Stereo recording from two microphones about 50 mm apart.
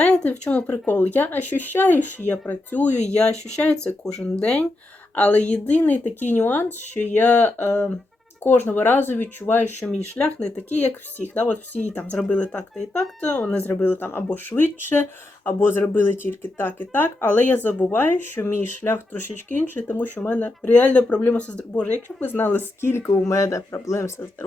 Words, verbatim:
Знаєте, в чому прикол? Я ощущаю, що я працюю, я ощущаю це кожен день, але єдиний такий нюанс, що я е, кожного разу відчуваю, що мій шлях не такий, як всіх. Да? От всі там зробили так-то і так-то, вони зробили там або швидше, або зробили тільки так і так, але я забуваю, що мій шлях трошечки інший, тому що в мене реальна проблема зі здоров'ям. Боже, якщо б ви знали, скільки у мене проблем зі здоров'ям.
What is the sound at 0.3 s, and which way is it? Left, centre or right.
Speech, left.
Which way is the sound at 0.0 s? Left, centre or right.
Centre.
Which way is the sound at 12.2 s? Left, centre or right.
Left.